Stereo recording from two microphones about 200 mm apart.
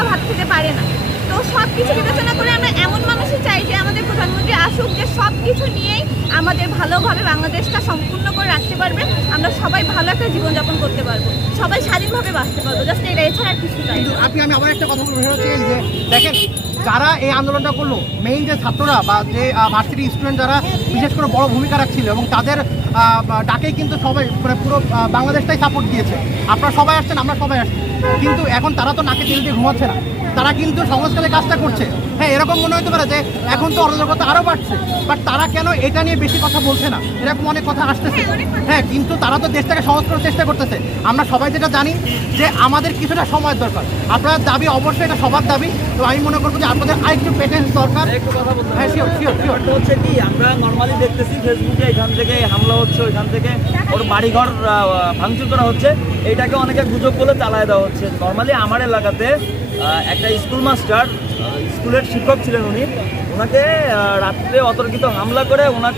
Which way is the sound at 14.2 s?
55° left (ahead or behind).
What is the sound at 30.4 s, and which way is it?
Speech, centre (ahead or behind).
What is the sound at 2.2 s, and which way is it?
Vehicle, centre (ahead or behind).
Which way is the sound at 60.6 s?
Centre (ahead or behind).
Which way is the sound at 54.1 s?
5° right (ahead or behind).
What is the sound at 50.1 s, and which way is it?
Speech, 50° right (ahead or behind).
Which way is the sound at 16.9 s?
Centre (ahead or behind).